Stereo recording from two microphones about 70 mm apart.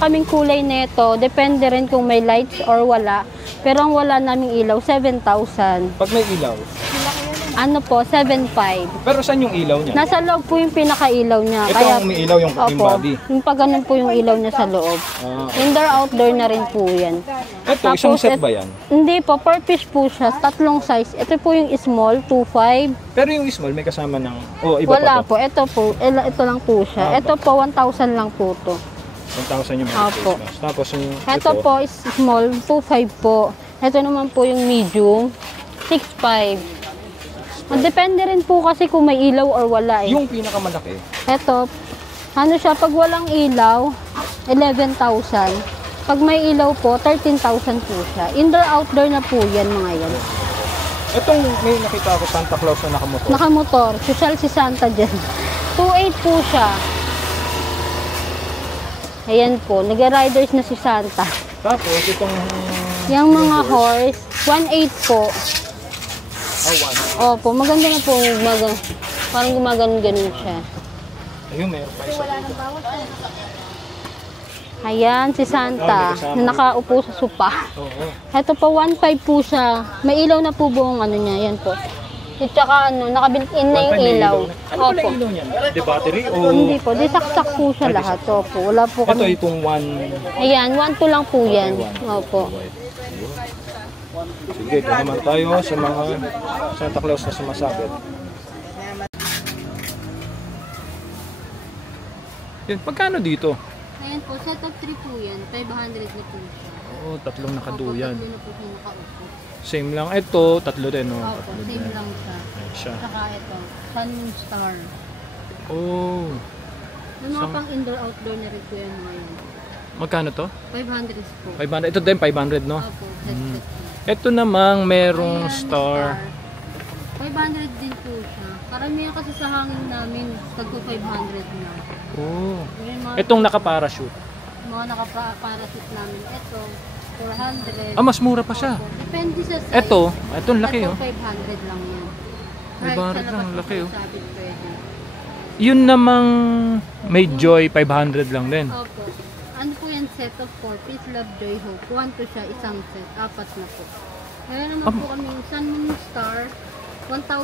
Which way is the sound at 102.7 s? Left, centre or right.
Centre.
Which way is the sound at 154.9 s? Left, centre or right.
Centre.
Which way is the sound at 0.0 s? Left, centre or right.
Centre.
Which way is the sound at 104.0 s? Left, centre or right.
Right.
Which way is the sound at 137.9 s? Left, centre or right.
Centre.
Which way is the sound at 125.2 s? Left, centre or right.
Centre.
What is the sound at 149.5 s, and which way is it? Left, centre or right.
Speech, right.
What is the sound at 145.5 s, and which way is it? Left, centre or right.
A man's voice, centre.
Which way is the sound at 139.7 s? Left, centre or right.
Centre.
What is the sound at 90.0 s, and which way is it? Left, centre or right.
Speech, centre.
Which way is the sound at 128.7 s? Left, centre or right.
Right.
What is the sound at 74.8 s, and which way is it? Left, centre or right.
A woman's voice, centre.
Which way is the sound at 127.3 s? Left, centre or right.
Right.